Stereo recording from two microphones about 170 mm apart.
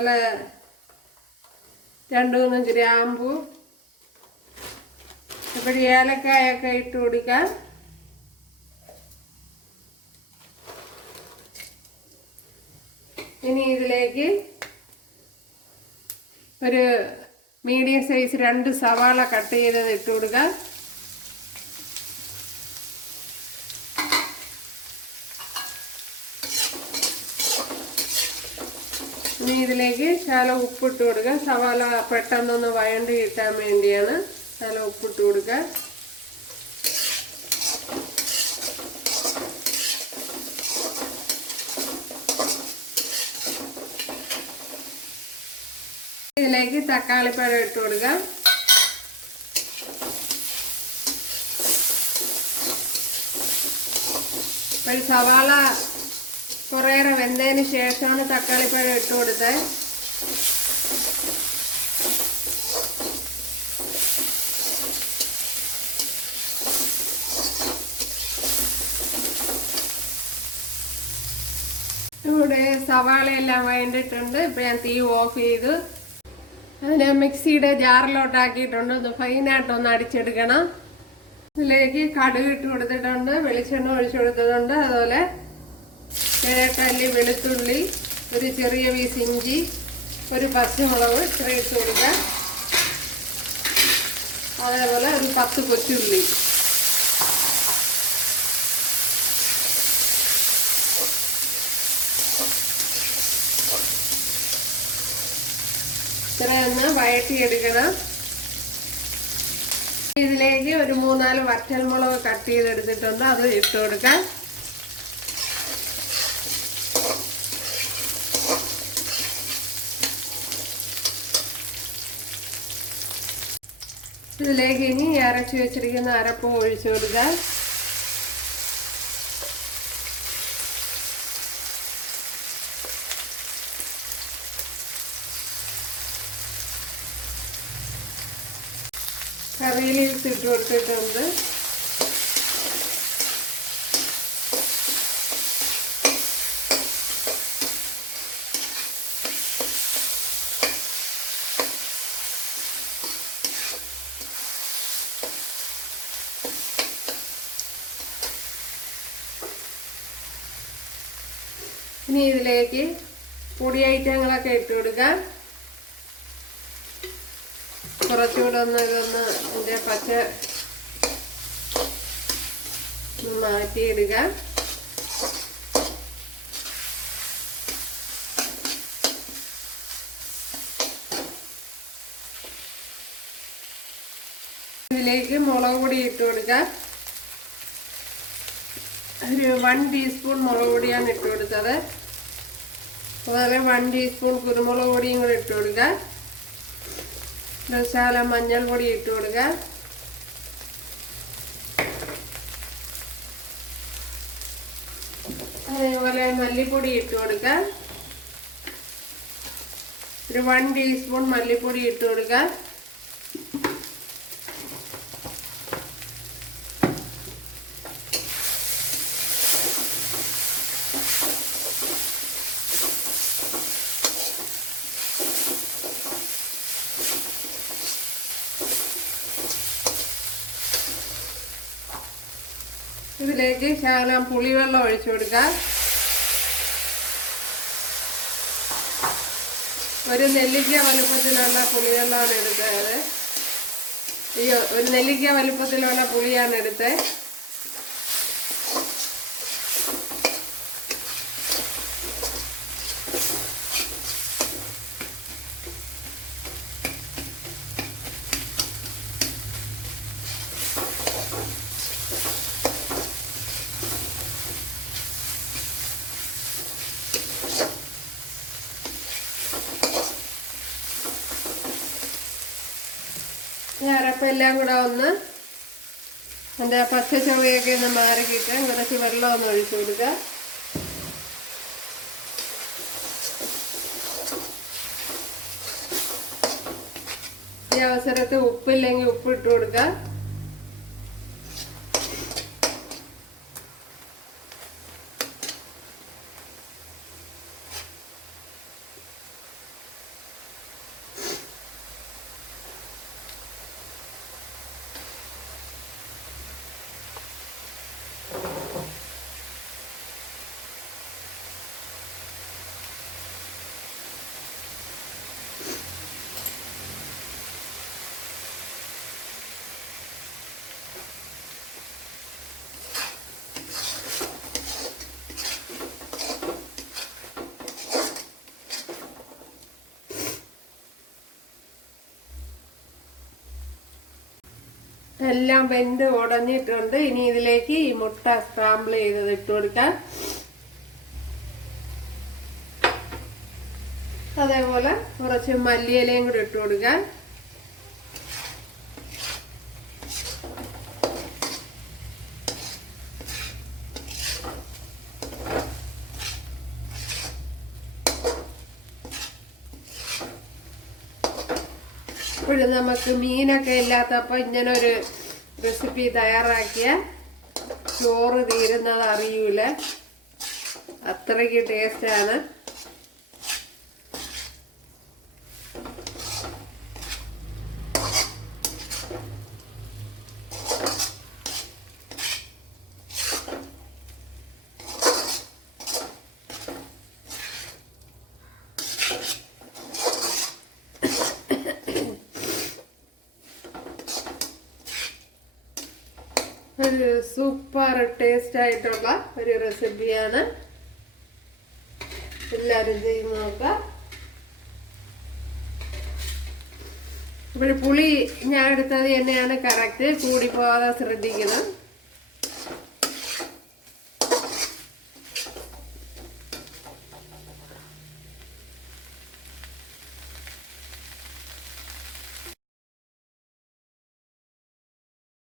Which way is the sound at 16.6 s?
55° left (ahead or behind).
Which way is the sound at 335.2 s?
60° left (ahead or behind).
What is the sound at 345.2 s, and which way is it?
Speech, 55° left (ahead or behind).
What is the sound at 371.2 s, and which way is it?
Speech, 55° left (ahead or behind).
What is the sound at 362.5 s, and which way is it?
Speech, 50° left (ahead or behind).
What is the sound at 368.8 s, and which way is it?
Speech, 50° left (ahead or behind).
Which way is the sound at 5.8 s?
75° left (ahead or behind).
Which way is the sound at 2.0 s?
60° left (ahead or behind).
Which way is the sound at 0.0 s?
70° left (ahead or behind).